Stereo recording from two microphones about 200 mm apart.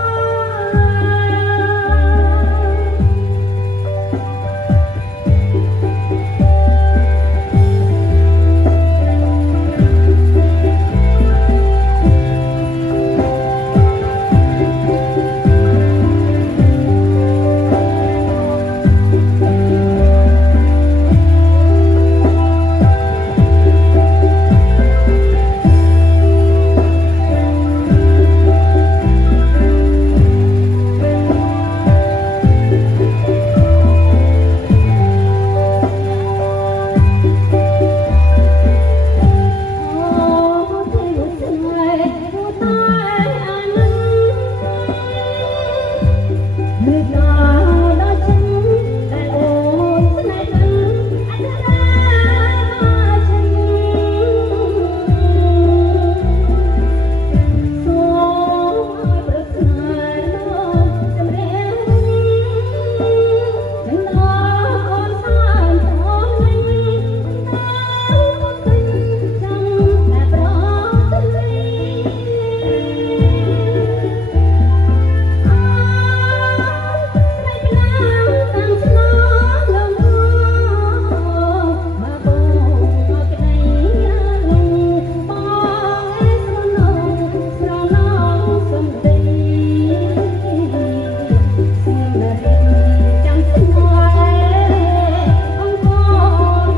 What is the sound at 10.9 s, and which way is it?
Music, 25° left (ahead or behind).